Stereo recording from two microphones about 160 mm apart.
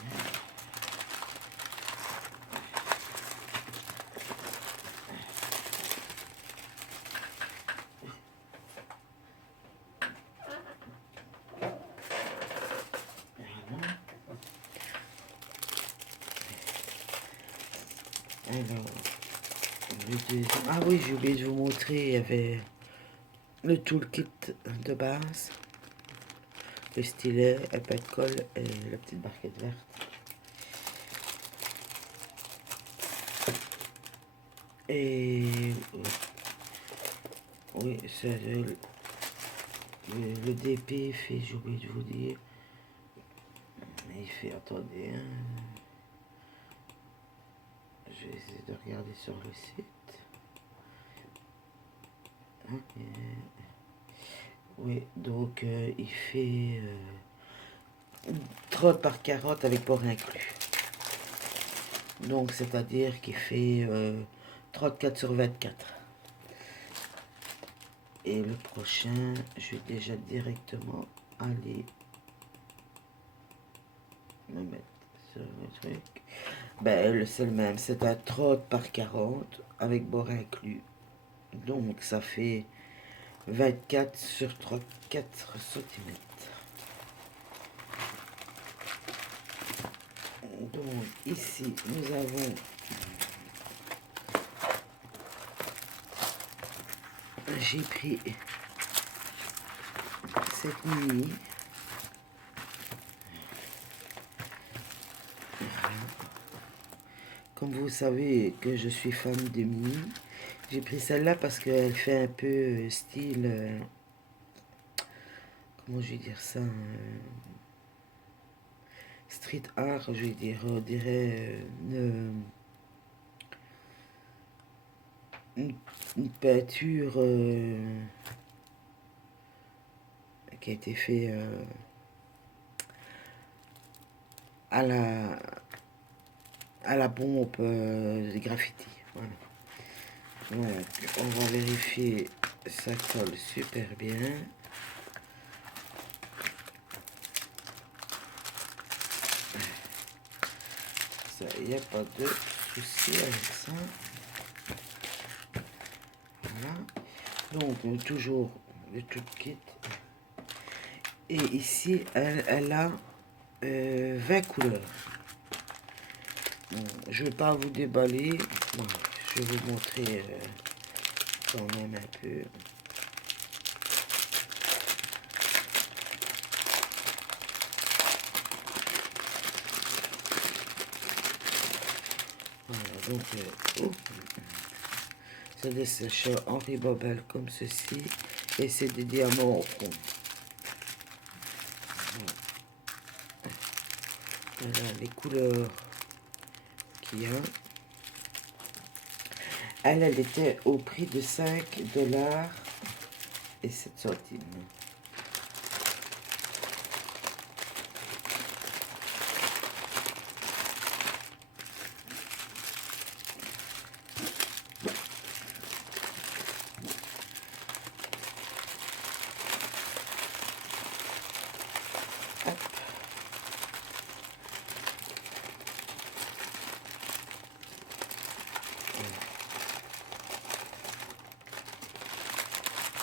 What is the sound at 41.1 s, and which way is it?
Speech, 65° right (ahead or behind).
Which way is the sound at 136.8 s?
70° right (ahead or behind).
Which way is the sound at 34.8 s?
75° right (ahead or behind).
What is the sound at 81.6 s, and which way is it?
Speech, 75° right (ahead or behind).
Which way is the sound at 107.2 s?
65° right (ahead or behind).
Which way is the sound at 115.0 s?
75° right (ahead or behind).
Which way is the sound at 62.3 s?
75° right (ahead or behind).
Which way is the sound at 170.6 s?
40° right (ahead or behind).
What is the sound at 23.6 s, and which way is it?
Speech, 70° right (ahead or behind).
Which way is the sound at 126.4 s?
70° right (ahead or behind).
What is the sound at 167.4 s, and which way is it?
Speech, 70° right (ahead or behind).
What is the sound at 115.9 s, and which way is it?
Speech, 70° right (ahead or behind).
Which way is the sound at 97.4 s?
70° right (ahead or behind).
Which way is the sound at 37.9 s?
70° right (ahead or behind).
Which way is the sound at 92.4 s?
50° right (ahead or behind).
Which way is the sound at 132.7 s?
70° right (ahead or behind).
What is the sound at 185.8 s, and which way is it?
Speech, 65° right (ahead or behind).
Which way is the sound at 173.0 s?
45° right (ahead or behind).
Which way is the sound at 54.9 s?
60° right (ahead or behind).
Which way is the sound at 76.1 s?
70° right (ahead or behind).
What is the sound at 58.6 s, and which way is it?
Speech, 75° right (ahead or behind).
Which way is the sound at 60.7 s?
45° right (ahead or behind).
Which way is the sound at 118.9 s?
75° right (ahead or behind).